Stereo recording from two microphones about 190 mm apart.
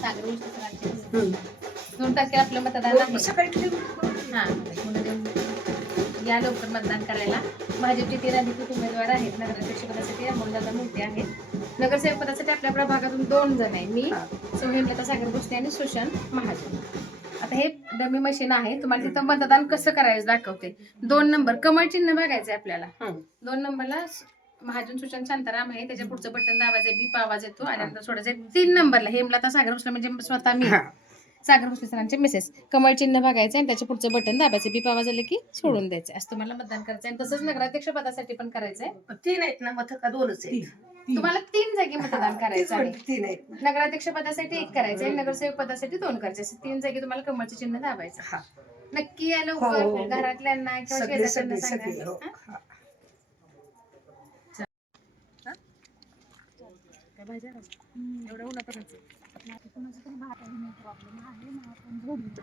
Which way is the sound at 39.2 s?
5° right (ahead or behind).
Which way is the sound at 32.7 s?
25° left (ahead or behind).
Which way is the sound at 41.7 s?
10° right (ahead or behind).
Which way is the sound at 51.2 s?
15° right (ahead or behind).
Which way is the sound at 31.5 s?
60° left (ahead or behind).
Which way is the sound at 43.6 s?
5° left (ahead or behind).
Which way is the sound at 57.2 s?
10° left (ahead or behind).